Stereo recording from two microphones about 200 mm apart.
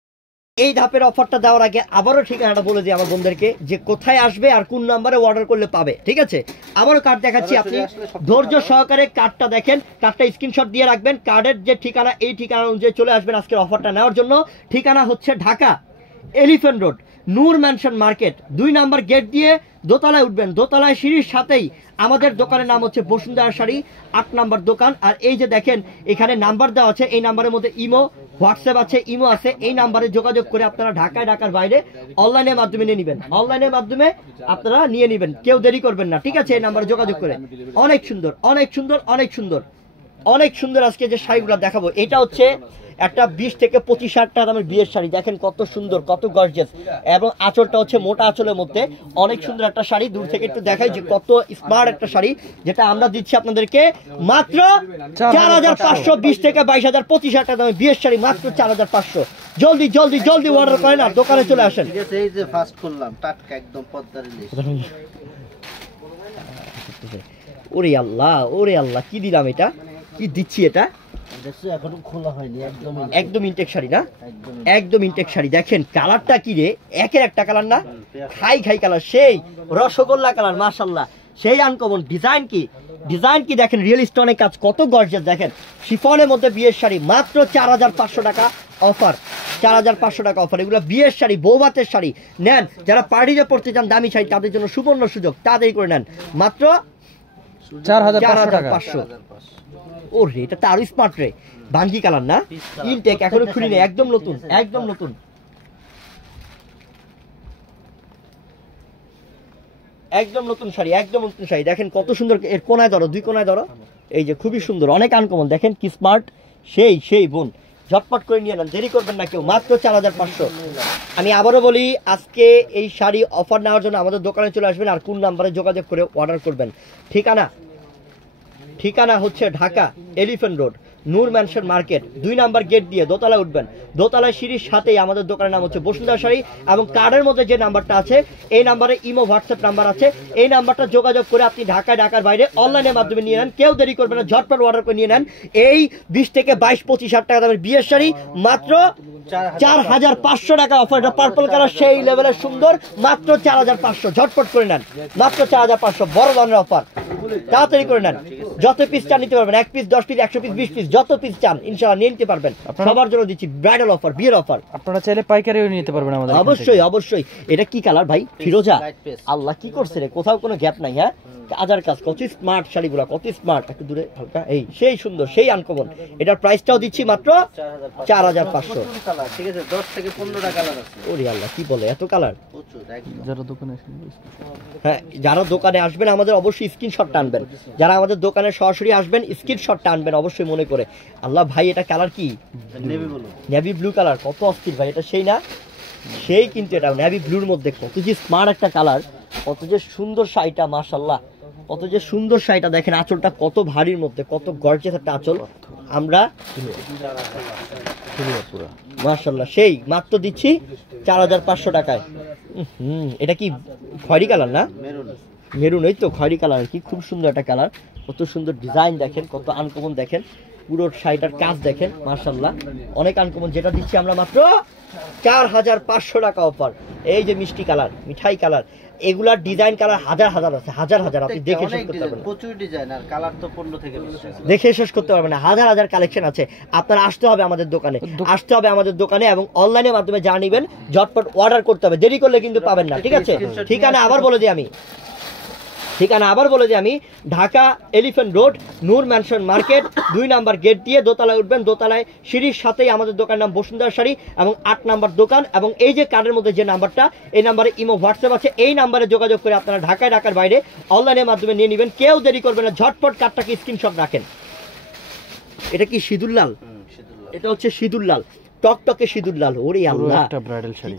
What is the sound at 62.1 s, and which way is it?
Speech, 5° left (ahead or behind).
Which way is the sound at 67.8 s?
45° left (ahead or behind).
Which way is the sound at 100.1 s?
50° left (ahead or behind).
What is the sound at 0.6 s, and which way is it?
Speech, 50° left (ahead or behind).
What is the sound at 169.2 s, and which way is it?
Speech, 20° left (ahead or behind).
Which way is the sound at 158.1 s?
35° left (ahead or behind).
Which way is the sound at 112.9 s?
40° left (ahead or behind).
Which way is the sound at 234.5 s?
40° left (ahead or behind).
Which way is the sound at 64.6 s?
35° left (ahead or behind).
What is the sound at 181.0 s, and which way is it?
Speech, 45° left (ahead or behind).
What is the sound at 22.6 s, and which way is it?
A man's voice, 45° left (ahead or behind).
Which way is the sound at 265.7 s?
45° left (ahead or behind).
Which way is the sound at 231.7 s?
5° right (ahead or behind).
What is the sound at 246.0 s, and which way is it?
Speech, 30° left (ahead or behind).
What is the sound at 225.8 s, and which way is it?
Speech, 40° left (ahead or behind).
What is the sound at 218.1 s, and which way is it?
Speech, 25° left (ahead or behind).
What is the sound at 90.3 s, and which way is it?
Speech, 45° left (ahead or behind).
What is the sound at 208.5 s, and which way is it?
Speech, 30° left (ahead or behind).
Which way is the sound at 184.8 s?
35° left (ahead or behind).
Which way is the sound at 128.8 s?
40° left (ahead or behind).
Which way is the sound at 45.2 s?
25° left (ahead or behind).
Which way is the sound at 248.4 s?
35° left (ahead or behind).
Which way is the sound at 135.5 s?
40° left (ahead or behind).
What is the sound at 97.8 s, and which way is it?
A man's voice, 15° right (ahead or behind).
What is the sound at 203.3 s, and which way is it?
Speech, 35° left (ahead or behind).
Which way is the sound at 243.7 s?
35° left (ahead or behind).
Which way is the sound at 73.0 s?
40° left (ahead or behind).